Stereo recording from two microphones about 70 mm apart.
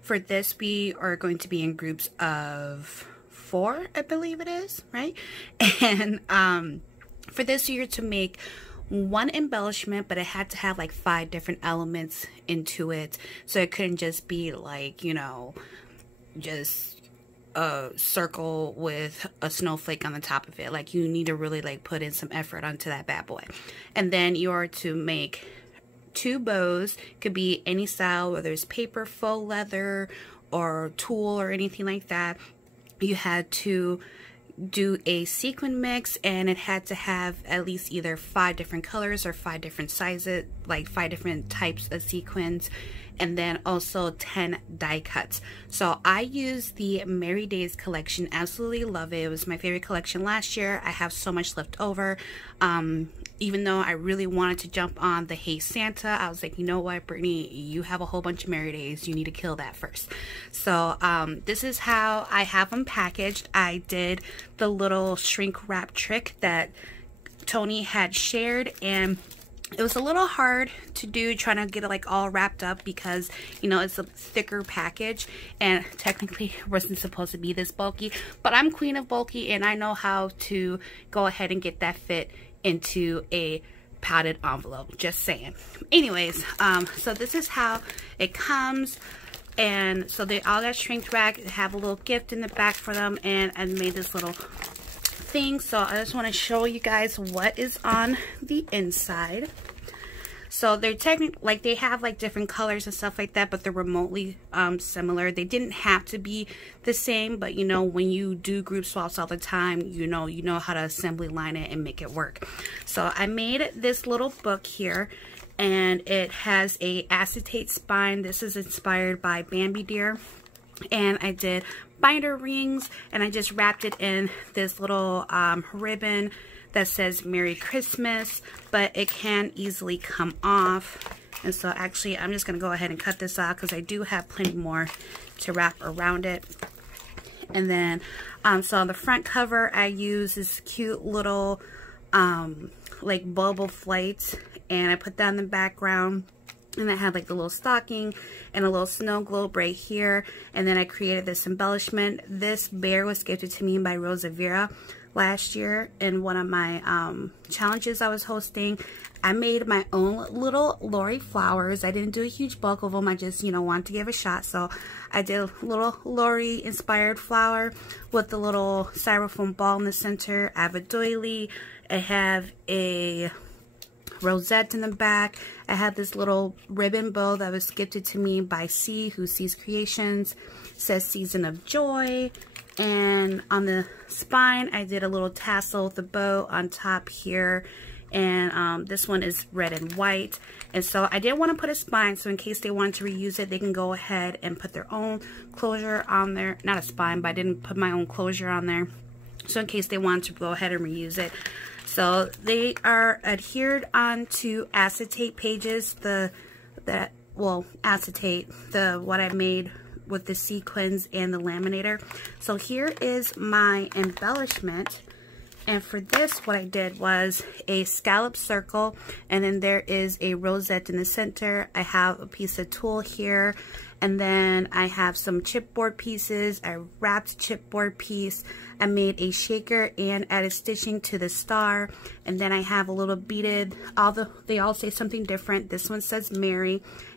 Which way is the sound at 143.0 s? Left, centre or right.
Left.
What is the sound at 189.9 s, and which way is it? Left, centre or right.
Speech, left.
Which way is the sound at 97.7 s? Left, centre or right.
Right.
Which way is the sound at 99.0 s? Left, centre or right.
Right.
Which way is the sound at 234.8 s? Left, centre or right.
Left.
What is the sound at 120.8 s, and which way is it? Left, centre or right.
Speech, centre.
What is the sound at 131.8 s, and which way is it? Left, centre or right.
Speech, centre.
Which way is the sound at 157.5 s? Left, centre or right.
Left.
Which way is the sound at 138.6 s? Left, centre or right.
Left.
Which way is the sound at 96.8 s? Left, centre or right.
Right.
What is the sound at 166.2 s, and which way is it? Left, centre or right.
Speech, left.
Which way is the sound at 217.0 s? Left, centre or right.
Left.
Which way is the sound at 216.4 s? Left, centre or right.
Left.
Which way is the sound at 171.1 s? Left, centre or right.
Left.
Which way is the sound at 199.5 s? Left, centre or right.
Centre.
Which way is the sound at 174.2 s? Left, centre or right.
Left.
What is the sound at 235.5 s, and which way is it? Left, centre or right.
Speech, left.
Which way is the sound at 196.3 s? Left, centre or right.
Centre.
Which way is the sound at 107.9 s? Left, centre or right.
Centre.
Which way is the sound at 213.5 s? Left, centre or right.
Left.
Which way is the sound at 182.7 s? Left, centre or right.
Left.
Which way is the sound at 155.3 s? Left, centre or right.
Left.